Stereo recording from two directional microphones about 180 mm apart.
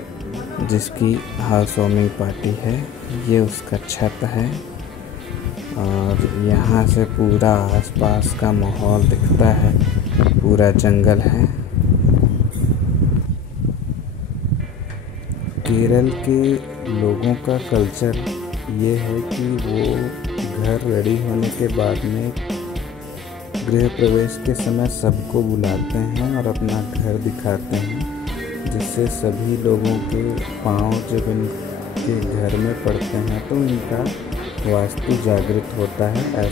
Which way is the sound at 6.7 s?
20° left (ahead or behind).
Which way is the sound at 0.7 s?
15° left (ahead or behind).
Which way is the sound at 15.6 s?
Centre (ahead or behind).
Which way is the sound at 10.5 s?
15° left (ahead or behind).